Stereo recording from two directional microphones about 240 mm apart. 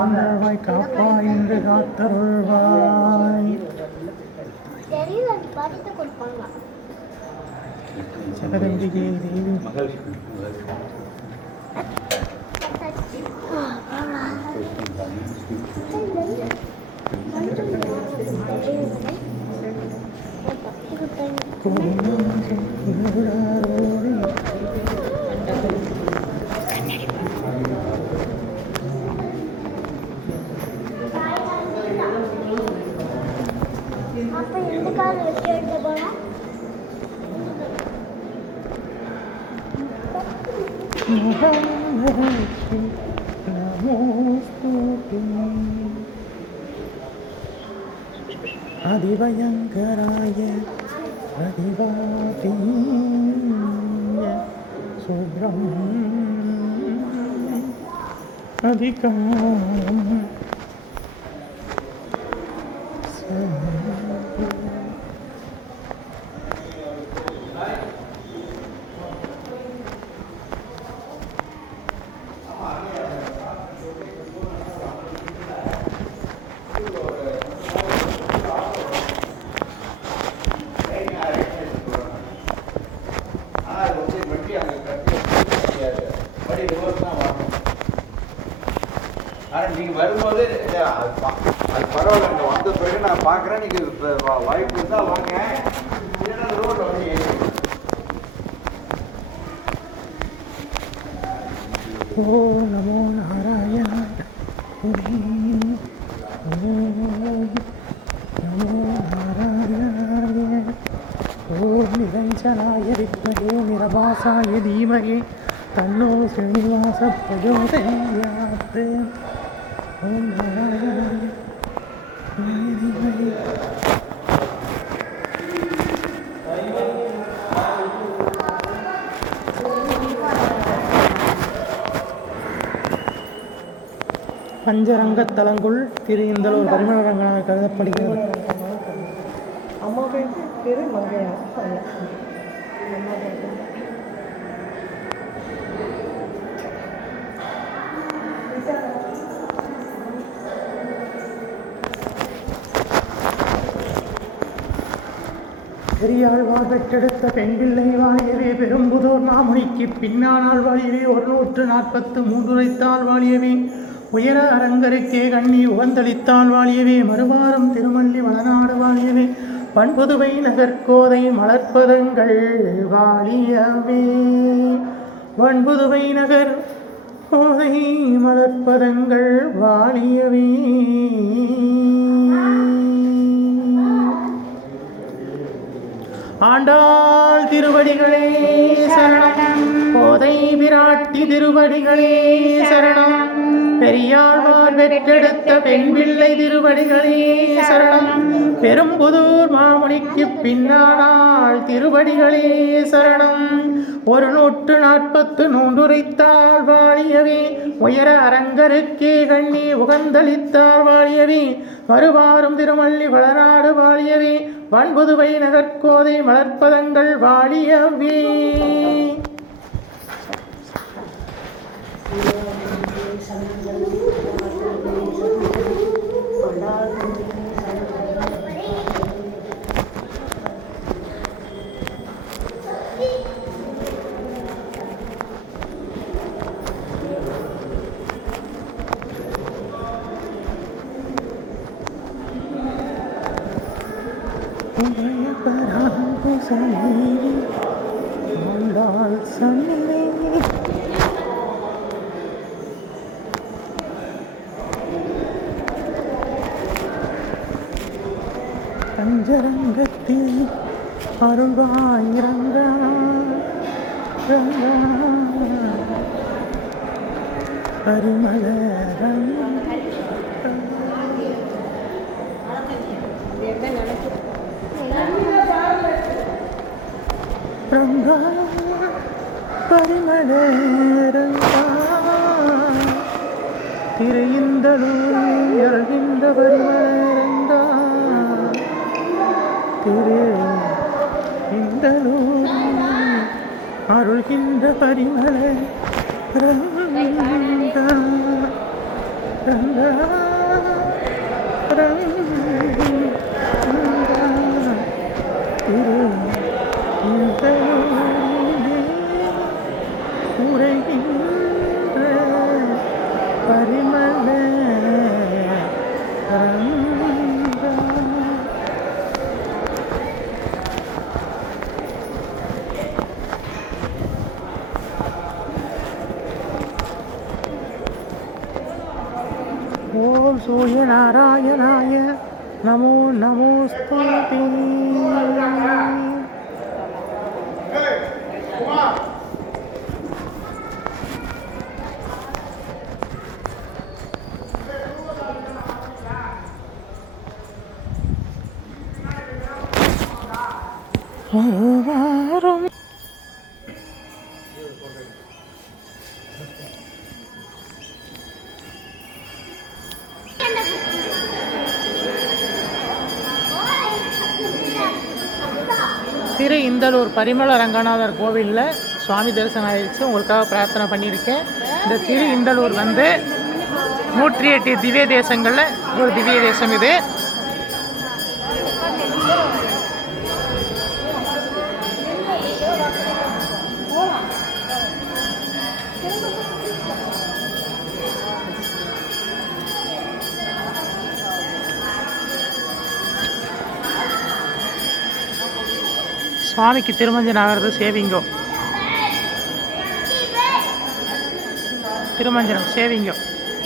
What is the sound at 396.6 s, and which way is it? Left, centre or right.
Speech, centre.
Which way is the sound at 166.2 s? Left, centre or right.
Left.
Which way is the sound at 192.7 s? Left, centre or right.
Left.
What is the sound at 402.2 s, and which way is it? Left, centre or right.
Speech, centre.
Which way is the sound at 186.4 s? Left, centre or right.
Left.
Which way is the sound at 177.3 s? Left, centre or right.
Left.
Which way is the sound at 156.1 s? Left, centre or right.
Left.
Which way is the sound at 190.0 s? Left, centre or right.
Left.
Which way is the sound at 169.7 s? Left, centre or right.
Left.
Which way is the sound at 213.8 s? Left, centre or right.
Left.